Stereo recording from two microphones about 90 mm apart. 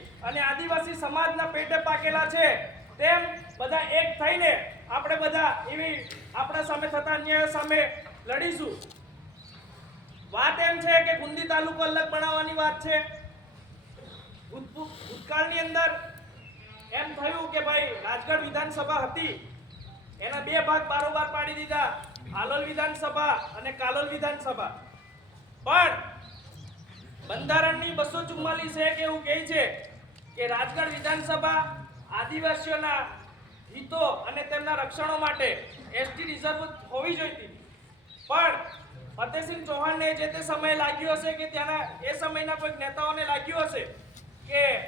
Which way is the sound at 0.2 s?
30° right (ahead or behind).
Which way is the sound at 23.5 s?
25° right (ahead or behind).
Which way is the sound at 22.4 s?
25° right (ahead or behind).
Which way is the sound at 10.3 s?
35° right (ahead or behind).